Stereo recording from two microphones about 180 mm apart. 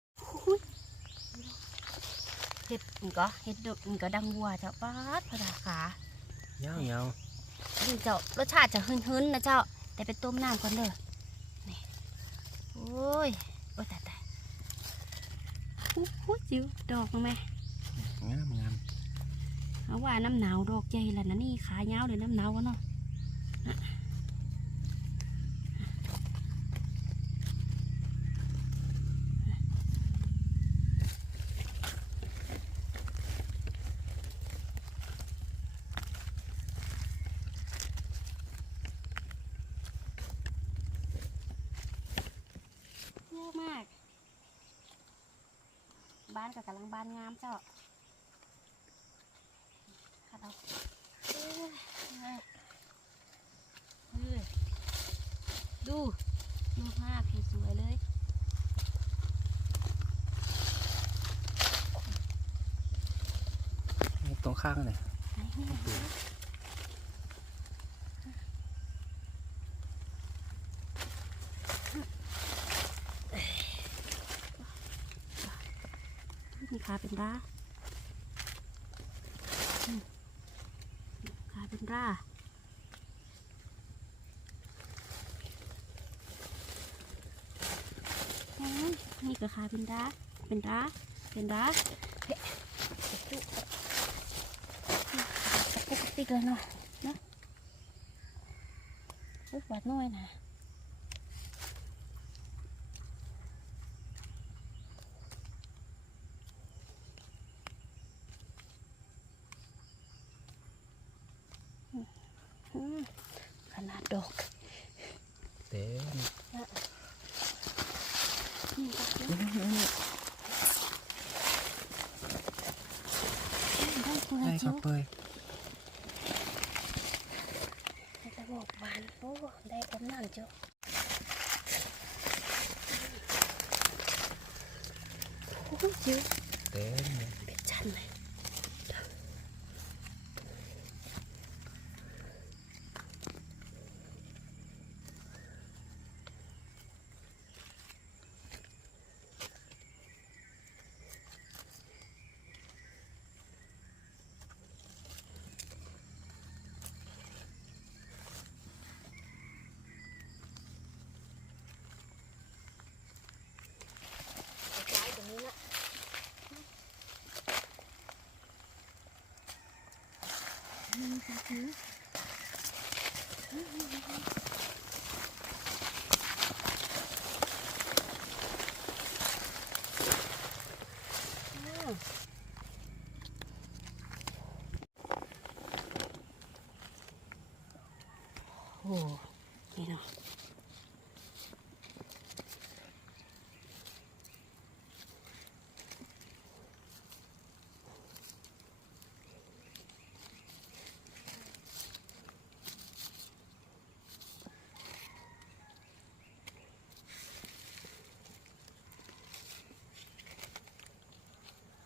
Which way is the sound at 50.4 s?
10° right (ahead or behind).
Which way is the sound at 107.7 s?
10° right (ahead or behind).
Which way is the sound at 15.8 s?
25° right (ahead or behind).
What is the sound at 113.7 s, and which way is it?
Dog, 5° left (ahead or behind).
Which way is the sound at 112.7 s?
10° left (ahead or behind).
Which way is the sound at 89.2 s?
30° right (ahead or behind).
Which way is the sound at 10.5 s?
20° right (ahead or behind).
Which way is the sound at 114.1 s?
Centre (ahead or behind).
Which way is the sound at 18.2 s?
Centre (ahead or behind).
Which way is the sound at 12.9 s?
5° right (ahead or behind).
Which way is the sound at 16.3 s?
45° right (ahead or behind).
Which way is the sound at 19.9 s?
45° right (ahead or behind).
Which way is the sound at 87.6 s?
15° right (ahead or behind).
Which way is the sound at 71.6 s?
15° left (ahead or behind).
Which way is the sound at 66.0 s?
Centre (ahead or behind).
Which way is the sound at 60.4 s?
15° left (ahead or behind).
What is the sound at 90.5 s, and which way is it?
Speech, 25° right (ahead or behind).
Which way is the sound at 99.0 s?
15° left (ahead or behind).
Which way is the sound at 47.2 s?
10° right (ahead or behind).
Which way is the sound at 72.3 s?
5° right (ahead or behind).